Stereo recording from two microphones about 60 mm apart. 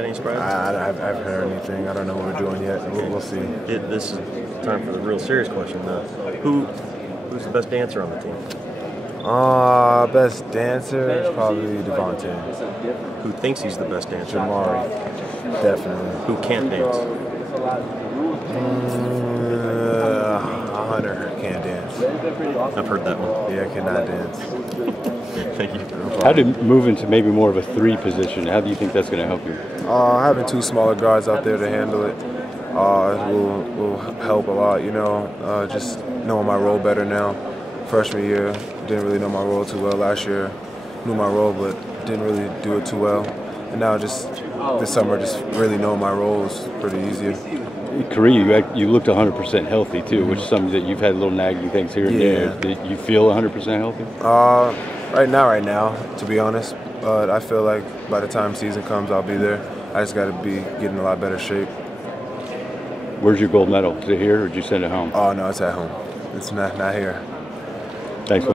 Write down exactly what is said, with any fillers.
Any surprise? I, I've, I've heard anything. I don't know what we're doing yet. We'll, we'll see. It, this is time for the real serious question. Uh, who, who's the best dancer on the team? Uh, best dancer is probably Devontae. Who thinks he's the best dancer? Jamari, definitely. Who can't dance? Uh, Hunter can't dance. I've heard that one. Yeah, cannot dance. Thank you. How to move into maybe more of a three position? How do you think that's going to help you? Uh, having two smaller guards out there to handle it uh, will will help a lot. You know, uh, just knowing my role better now. Freshman year, didn't really know my role too well. Last year, knew my role, but didn't really do it too well. And now, just this summer, just really knowing my role is pretty easy. Career, you, you looked one hundred percent healthy too, which is something that you've had little nagging things here and yeah. there. Did you feel one hundred percent healthy? Uh, right now, right now, to be honest. But I feel like by the time season comes, I'll be there. I just got to be getting a lot better shape. Where's your gold medal? Is it here, or did you send it home? Oh no, it's at home. It's not not here. Thanks.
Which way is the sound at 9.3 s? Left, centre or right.
Centre.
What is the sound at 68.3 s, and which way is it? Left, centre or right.
Speech, left.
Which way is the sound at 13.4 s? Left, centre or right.
Centre.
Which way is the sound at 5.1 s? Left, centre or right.
Centre.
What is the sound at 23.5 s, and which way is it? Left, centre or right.
Speech, centre.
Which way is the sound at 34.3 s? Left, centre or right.
Centre.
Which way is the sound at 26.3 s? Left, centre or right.
Centre.